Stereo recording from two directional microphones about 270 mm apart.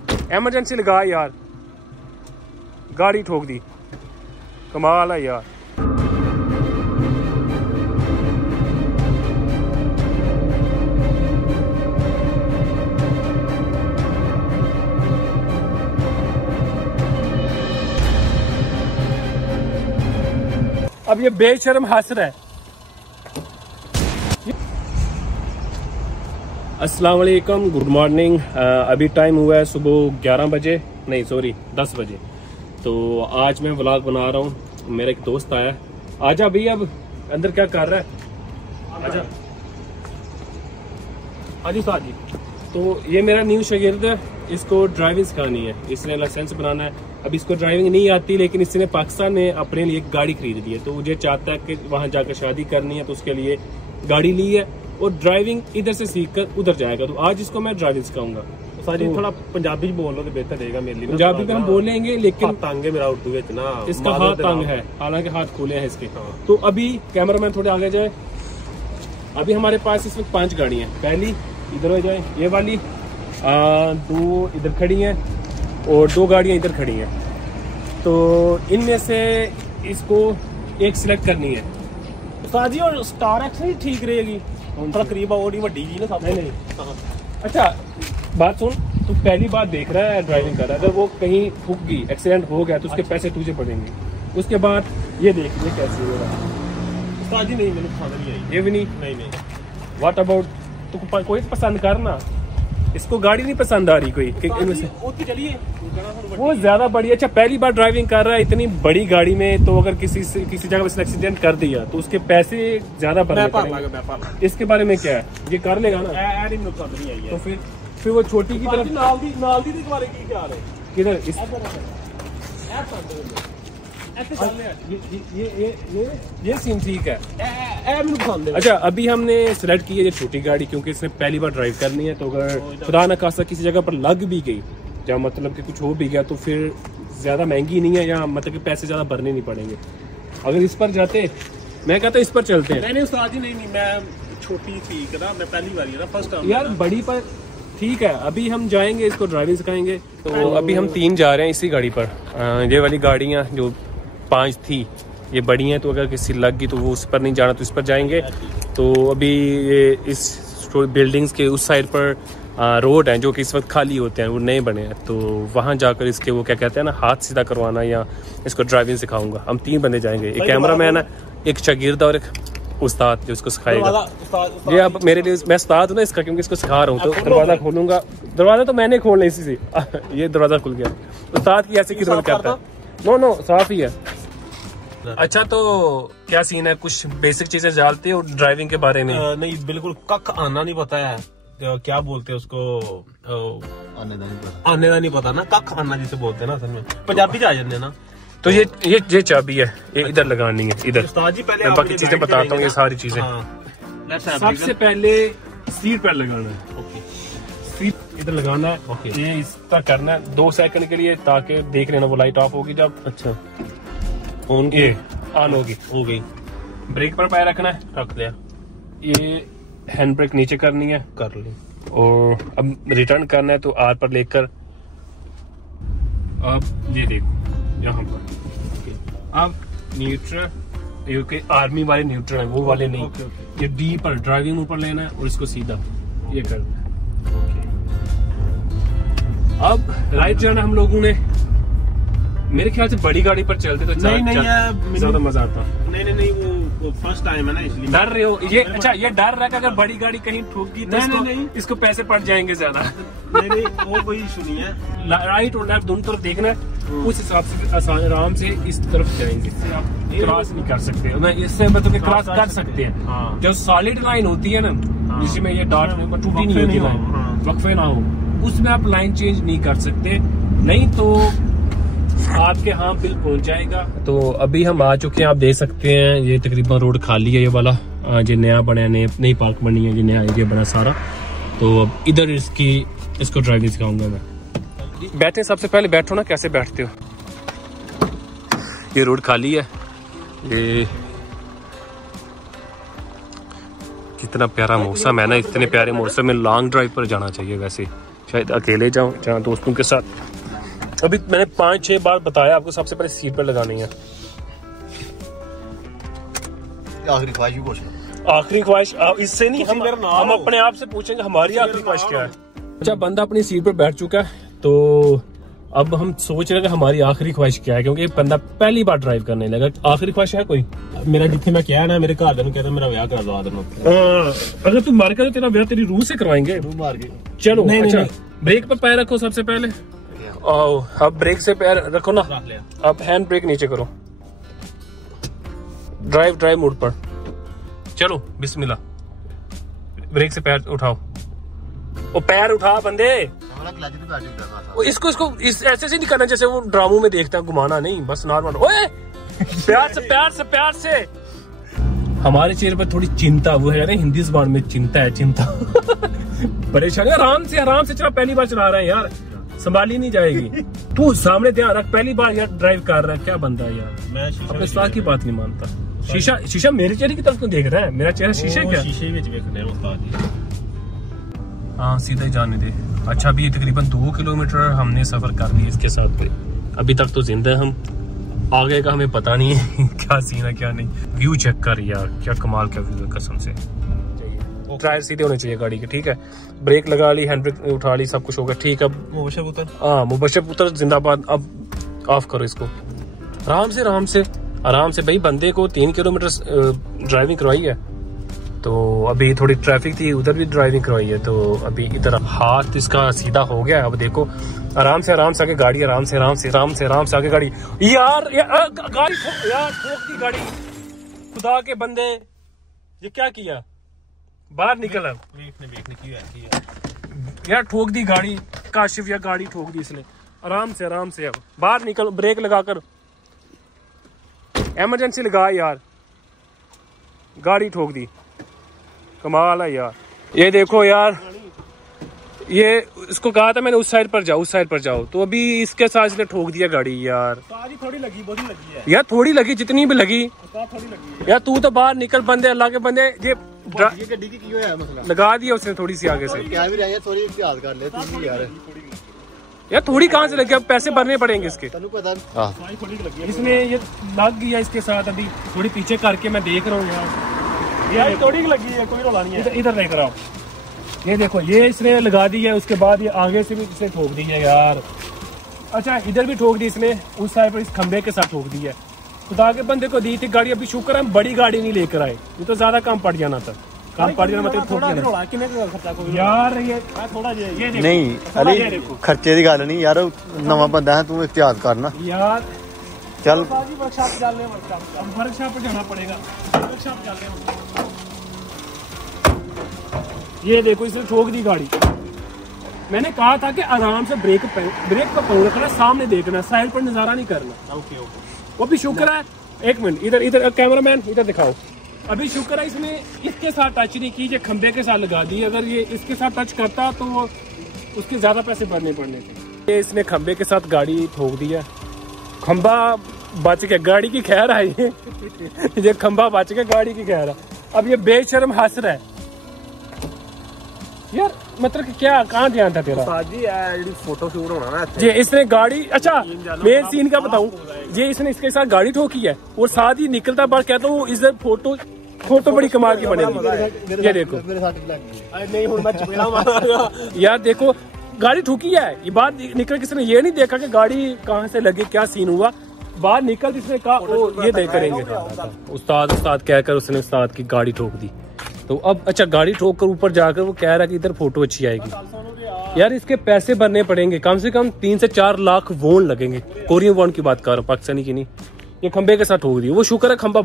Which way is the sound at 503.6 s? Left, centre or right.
Right.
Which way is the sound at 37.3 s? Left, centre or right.
Right.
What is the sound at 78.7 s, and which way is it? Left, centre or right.
Speech, centre.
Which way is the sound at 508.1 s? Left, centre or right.
Centre.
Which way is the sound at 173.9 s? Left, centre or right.
Left.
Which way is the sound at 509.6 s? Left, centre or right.
Centre.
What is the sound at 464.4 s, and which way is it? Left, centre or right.
Speech, right.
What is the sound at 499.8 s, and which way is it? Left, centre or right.
Speech, centre.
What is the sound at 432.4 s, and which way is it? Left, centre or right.
Speech, centre.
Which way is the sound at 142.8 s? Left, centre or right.
Right.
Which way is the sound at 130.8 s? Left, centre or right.
Centre.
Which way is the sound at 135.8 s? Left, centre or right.
Centre.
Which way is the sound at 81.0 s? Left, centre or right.
Right.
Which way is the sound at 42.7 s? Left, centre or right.
Right.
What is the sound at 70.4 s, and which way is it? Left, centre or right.
Speech, centre.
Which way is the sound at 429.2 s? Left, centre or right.
Centre.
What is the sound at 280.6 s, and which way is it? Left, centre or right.
Speech, right.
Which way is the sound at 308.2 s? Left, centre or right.
Right.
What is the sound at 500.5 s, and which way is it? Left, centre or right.
Speech, left.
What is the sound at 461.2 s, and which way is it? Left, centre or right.
A man's voice, centre.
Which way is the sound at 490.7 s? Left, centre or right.
Centre.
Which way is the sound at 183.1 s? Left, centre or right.
Centre.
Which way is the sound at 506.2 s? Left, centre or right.
Centre.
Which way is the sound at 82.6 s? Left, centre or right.
Centre.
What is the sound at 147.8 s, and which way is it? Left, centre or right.
Speech, centre.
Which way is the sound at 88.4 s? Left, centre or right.
Centre.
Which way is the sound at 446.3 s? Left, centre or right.
Right.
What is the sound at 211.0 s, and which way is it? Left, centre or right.
Speech, right.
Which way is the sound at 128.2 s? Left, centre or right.
Centre.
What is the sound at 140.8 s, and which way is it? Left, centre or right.
Speech, right.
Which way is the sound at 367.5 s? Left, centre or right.
Centre.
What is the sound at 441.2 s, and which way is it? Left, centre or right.
Speech, centre.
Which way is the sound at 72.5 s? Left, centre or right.
Right.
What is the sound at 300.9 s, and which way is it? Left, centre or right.
Speech, centre.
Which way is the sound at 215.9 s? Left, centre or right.
Left.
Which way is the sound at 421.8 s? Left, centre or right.
Centre.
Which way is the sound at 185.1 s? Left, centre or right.
Centre.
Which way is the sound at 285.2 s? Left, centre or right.
Centre.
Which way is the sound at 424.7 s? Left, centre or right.
Centre.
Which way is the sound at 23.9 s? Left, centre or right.
Centre.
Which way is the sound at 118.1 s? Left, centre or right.
Centre.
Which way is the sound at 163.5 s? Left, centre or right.
Centre.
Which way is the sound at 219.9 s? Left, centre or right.
Right.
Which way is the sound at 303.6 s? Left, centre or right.
Centre.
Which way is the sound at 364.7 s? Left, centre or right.
Centre.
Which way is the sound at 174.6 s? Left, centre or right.
Centre.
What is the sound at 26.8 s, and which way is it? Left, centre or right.
Speech, centre.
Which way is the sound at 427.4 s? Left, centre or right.
Centre.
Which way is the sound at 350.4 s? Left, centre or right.
Right.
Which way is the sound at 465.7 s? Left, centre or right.
Centre.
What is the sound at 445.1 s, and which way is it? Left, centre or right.
A man's voice, centre.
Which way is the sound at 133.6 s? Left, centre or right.
Right.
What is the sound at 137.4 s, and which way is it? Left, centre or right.
Speech, centre.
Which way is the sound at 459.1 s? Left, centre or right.
Centre.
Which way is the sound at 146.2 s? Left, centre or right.
Right.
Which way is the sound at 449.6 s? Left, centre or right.
Centre.